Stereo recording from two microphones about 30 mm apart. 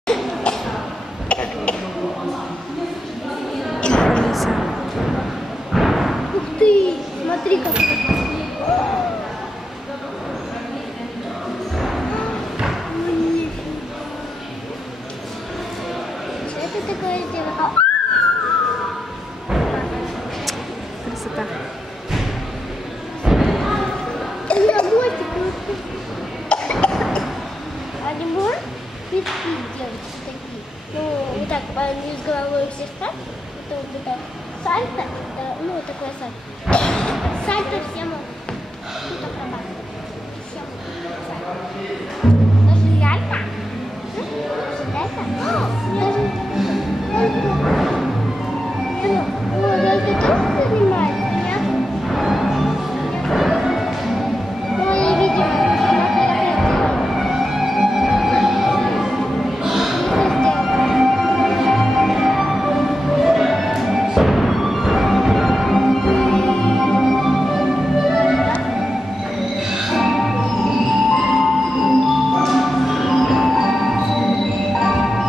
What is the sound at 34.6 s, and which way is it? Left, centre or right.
A child's voice, left.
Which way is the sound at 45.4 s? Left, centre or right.
Centre.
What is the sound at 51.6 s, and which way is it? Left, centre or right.
Music, centre.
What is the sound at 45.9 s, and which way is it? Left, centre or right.
Music, left.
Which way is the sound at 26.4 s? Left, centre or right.
Left.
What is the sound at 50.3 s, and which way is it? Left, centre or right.
Music, centre.